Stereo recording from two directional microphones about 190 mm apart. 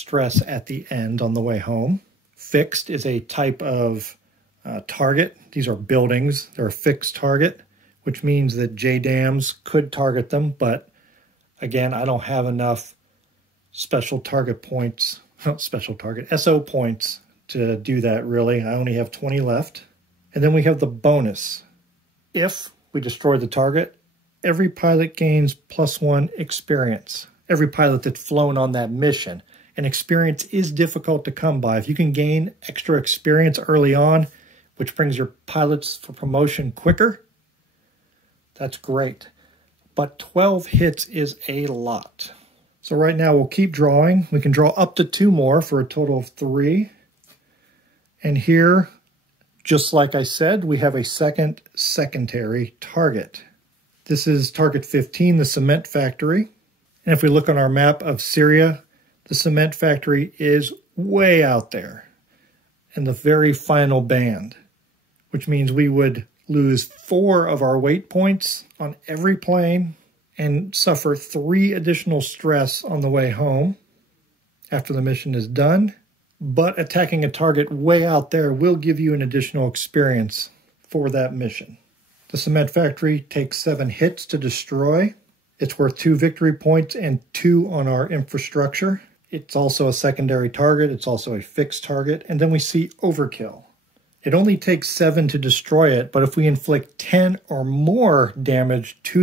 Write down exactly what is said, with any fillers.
stress at the end on the way home. Fixed is a type of uh, target. These are buildings. They're a fixed target, which means that J DAMs could target them, but again, I don't have enough special target points, not special target, S O points to do that really. I only have twenty left. And then we have the bonus. If we destroy the target, every pilot gains plus one experience. Every pilot that's flown on that mission. And experience is difficult to come by. If you can gain extra experience early on, which brings your pilots for promotion quicker, that's great. But twelve hits is a lot. So right now we'll keep drawing. We can draw up to two more for a total of three. And here, just like I said, we have a second secondary target. This is target fifteen, the cement factory. And if we look on our map of Syria, the cement factory is way out there in the very final band, which means we would lose four of our weight points on every plane and suffer three additional stress on the way home after the mission is done. But attacking a target way out there will give you an additional experience for that mission. The cement factory takes seven hits to destroy. It's worth two victory points and two on our infrastructure. It's also a secondary target. It's also a fixed target. And then we see overkill. It only takes seven to destroy it, but if we inflict ten or more damage to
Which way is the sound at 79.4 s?
45° right (ahead or behind).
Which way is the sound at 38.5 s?
30° right (ahead or behind).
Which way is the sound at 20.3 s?
45° right (ahead or behind).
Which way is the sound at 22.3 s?
20° right (ahead or behind).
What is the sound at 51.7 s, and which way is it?
Speech, 55° right (ahead or behind).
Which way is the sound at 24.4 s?
45° right (ahead or behind).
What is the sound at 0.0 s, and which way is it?
Speech, 35° right (ahead or behind).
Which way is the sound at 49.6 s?
30° right (ahead or behind).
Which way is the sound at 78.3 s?
50° right (ahead or behind).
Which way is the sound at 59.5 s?
50° right (ahead or behind).